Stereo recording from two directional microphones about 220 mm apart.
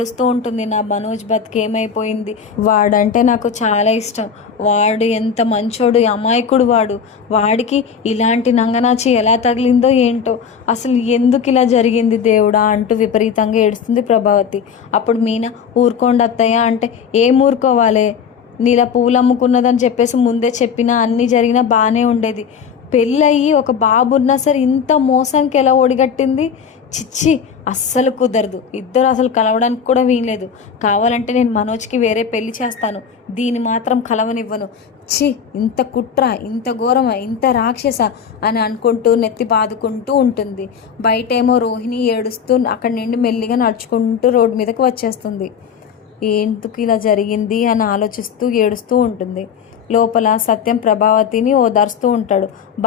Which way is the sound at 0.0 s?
30° left (ahead or behind).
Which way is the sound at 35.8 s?
45° left (ahead or behind).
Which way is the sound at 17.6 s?
35° left (ahead or behind).